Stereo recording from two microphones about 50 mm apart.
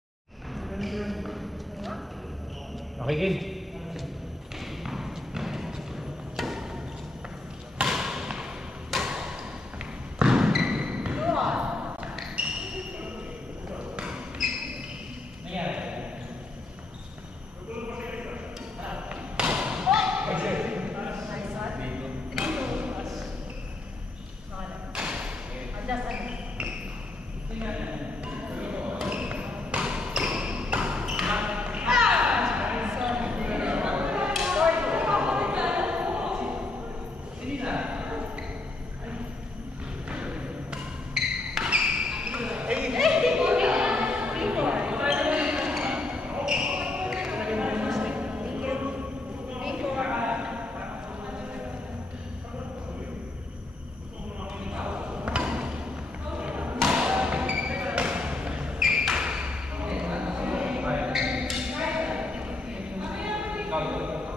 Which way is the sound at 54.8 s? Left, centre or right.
Right.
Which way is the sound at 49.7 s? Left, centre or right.
Centre.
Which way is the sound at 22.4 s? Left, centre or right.
Right.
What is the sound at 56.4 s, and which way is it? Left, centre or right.
Thump, right.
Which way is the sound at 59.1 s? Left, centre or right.
Centre.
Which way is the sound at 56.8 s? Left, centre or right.
Centre.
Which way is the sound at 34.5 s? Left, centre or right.
Right.